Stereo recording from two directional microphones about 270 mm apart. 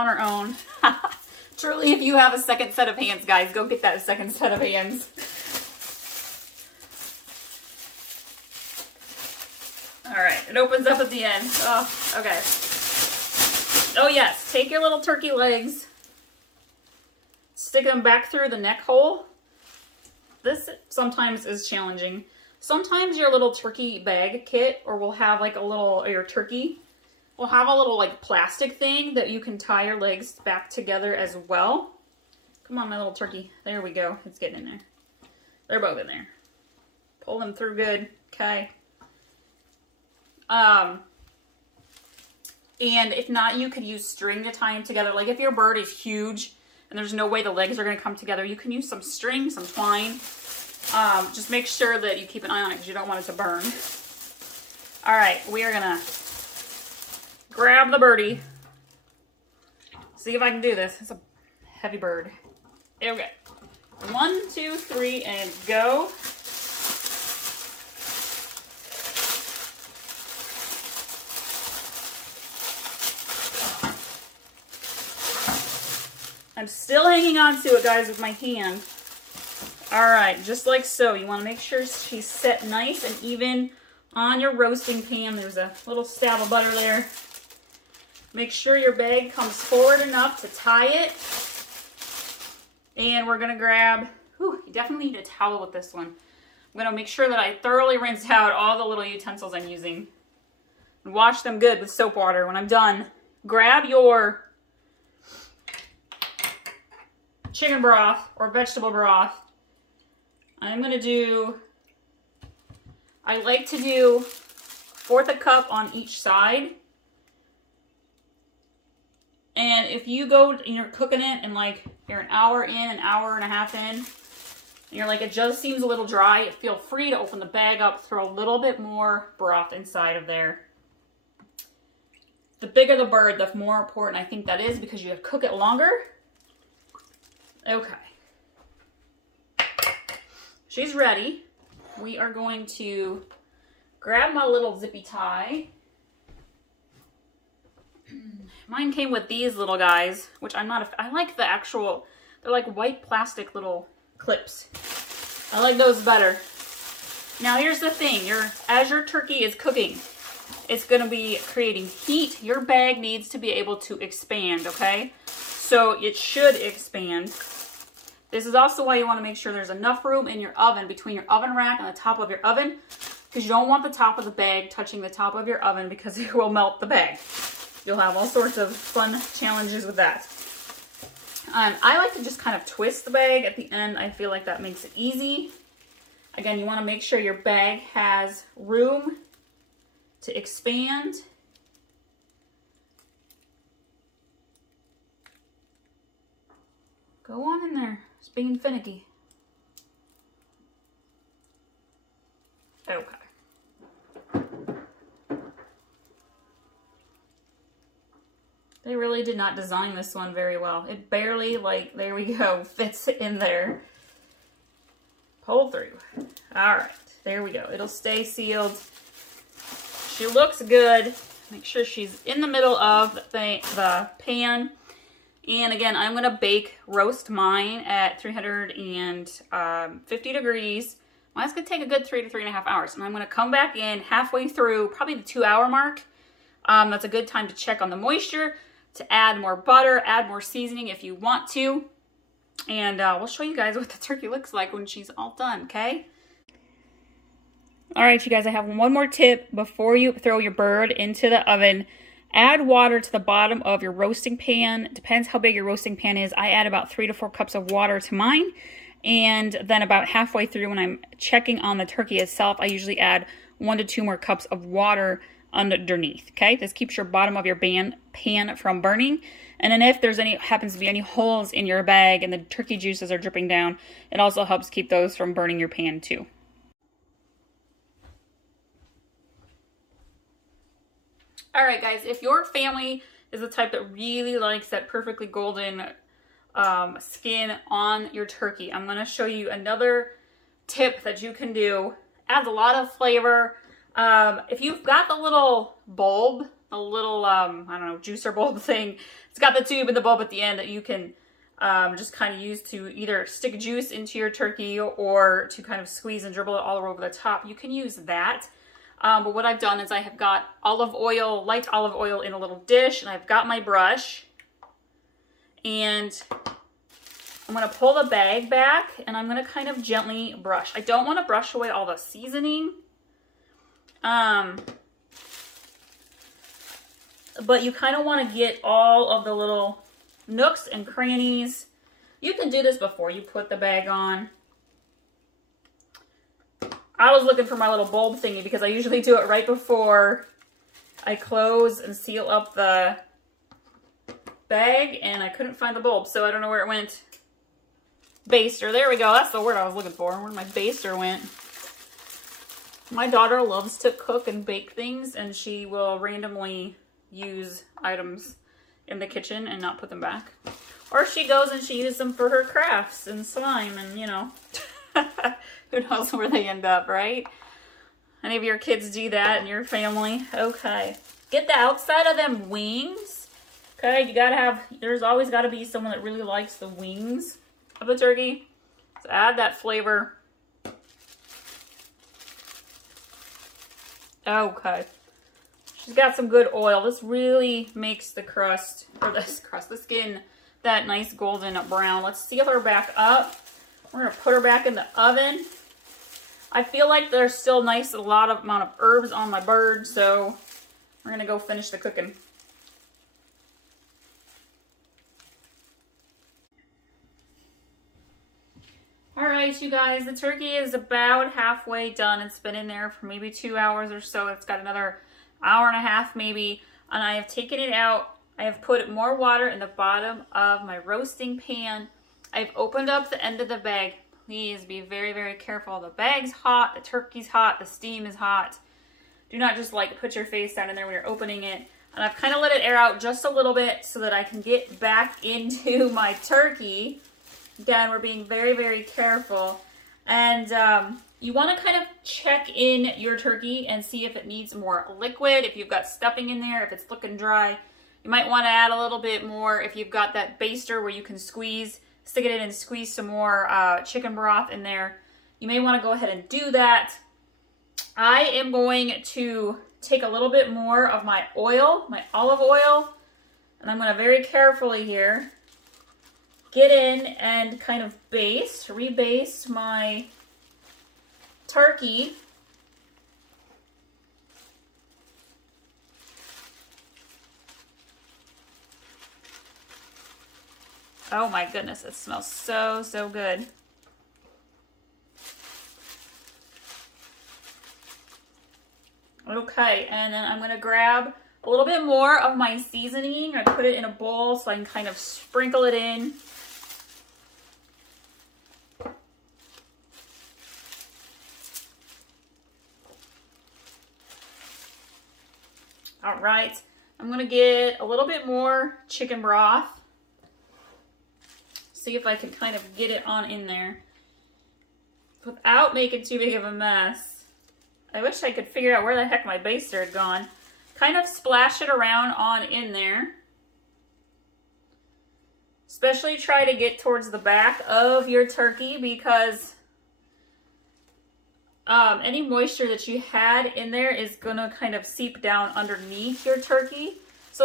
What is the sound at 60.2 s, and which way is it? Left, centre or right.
Speech, centre.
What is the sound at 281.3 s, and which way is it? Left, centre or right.
Speech, centre.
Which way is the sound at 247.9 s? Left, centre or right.
Centre.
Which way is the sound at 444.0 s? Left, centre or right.
Centre.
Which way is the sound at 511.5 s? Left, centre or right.
Centre.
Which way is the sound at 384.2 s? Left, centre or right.
Centre.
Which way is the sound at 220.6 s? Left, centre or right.
Centre.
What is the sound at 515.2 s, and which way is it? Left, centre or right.
Speech, centre.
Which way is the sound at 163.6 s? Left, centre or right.
Centre.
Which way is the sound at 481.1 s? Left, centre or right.
Centre.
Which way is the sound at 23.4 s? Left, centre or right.
Centre.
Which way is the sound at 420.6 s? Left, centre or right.
Centre.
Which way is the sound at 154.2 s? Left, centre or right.
Centre.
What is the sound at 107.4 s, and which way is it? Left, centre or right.
Speech, centre.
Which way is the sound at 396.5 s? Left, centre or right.
Centre.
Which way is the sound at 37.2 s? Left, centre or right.
Centre.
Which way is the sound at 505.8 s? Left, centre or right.
Centre.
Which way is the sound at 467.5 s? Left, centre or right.
Centre.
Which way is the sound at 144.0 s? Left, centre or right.
Centre.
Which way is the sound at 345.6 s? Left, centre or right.
Centre.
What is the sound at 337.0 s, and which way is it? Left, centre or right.
Speech, centre.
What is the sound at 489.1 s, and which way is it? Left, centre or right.
Speech, centre.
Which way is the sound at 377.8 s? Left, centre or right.
Centre.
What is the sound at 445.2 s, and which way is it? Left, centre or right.
Speech, centre.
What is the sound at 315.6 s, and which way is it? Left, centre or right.
A woman's voice, centre.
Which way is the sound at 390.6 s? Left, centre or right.
Centre.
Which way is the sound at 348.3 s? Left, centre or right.
Centre.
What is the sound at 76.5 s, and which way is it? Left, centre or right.
A woman's voice, centre.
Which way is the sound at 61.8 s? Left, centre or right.
Centre.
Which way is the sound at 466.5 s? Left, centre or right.
Centre.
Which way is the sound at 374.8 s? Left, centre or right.
Centre.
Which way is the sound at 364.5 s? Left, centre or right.
Centre.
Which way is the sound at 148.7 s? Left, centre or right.
Centre.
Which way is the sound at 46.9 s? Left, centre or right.
Centre.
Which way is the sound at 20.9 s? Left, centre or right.
Centre.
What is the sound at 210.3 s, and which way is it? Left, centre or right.
Speech, centre.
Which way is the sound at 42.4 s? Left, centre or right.
Centre.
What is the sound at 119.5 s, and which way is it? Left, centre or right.
A woman's voice, right.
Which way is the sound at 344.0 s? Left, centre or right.
Centre.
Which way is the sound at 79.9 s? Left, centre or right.
Centre.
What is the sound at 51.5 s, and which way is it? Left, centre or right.
Speech, centre.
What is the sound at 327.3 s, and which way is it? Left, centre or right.
Speech, centre.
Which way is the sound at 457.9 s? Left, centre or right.
Centre.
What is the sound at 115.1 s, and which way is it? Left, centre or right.
Speech, centre.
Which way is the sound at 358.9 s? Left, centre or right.
Centre.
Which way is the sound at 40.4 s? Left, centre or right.
Centre.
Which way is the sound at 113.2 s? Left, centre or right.
Centre.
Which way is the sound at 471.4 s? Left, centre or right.
Centre.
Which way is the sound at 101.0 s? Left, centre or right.
Centre.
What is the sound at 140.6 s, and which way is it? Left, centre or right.
A woman's voice, centre.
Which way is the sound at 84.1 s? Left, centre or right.
Centre.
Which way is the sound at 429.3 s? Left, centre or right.
Centre.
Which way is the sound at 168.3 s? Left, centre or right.
Centre.